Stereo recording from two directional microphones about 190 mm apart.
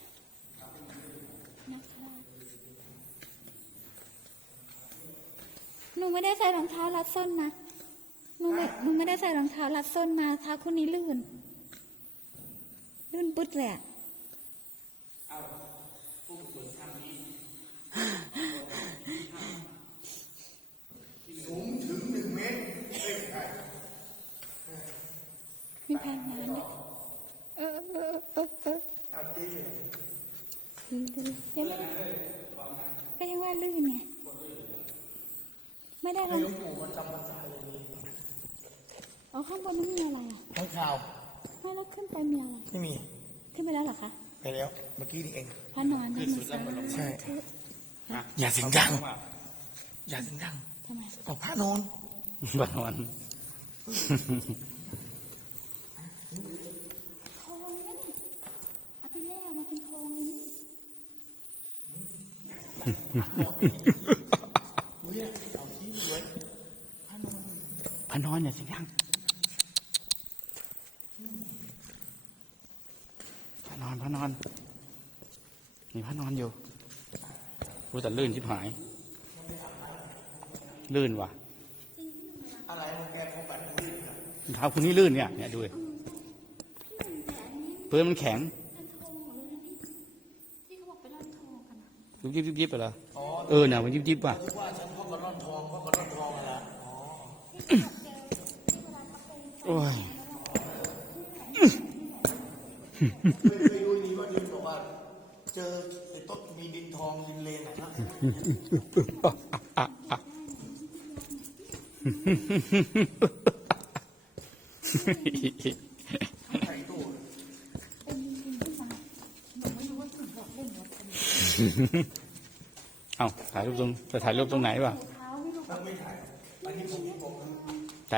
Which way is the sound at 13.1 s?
35° right (ahead or behind).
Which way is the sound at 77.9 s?
Centre (ahead or behind).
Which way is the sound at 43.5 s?
30° right (ahead or behind).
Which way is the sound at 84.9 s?
Centre (ahead or behind).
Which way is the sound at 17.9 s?
10° right (ahead or behind).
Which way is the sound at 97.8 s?
20° left (ahead or behind).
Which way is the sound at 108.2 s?
20° left (ahead or behind).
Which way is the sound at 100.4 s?
60° right (ahead or behind).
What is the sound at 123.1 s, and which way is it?
Speech, centre (ahead or behind).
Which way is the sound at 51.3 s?
15° right (ahead or behind).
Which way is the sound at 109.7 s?
5° left (ahead or behind).